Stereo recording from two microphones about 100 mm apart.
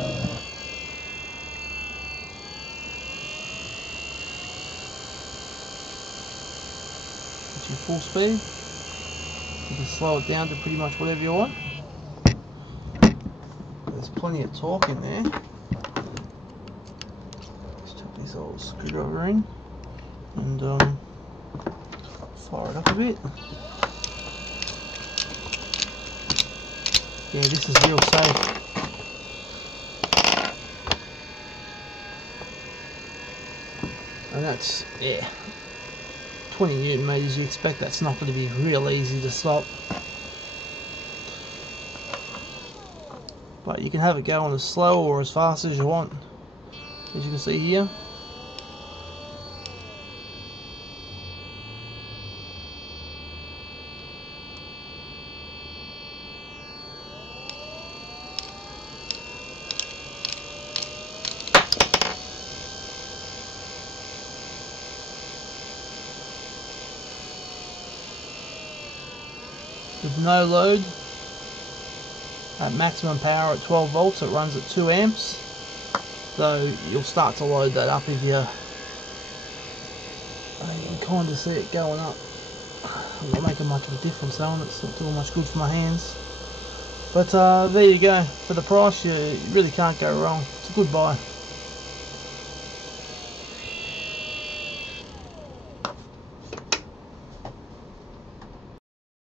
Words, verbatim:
To full speed. You can slow it down to pretty much whatever you want. There's plenty of torque in there. Let's chuck this old screwdriver in and um, fire it up a bit. Yeah, this is real safe. And that's, yeah, twenty newton meters. You expect that's not going to be real easy to stop. But you can have it going as slow or as fast as you want. As you can see here. With no load, at maximum power at twelve volts, it runs at two amps. So you'll start to load that up if you, uh, you can kind of see it going up. I'm not making much of a difference though, and it's not doing much good for my hands. But uh, there you go. For the price, you, you really can't go wrong. It's a good buy.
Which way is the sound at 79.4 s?
10° left (ahead or behind).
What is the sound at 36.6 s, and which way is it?
Speech, 45° right (ahead or behind).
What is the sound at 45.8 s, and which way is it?
Speech, 35° right (ahead or behind).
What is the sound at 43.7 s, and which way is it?
Speech, 50° right (ahead or behind).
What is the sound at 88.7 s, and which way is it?
Speech, 40° right (ahead or behind).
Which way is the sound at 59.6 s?
10° left (ahead or behind).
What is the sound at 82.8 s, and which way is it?
Speech, 30° right (ahead or behind).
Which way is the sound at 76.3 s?
50° right (ahead or behind).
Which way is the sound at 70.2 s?
50° right (ahead or behind).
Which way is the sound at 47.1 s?
60° right (ahead or behind).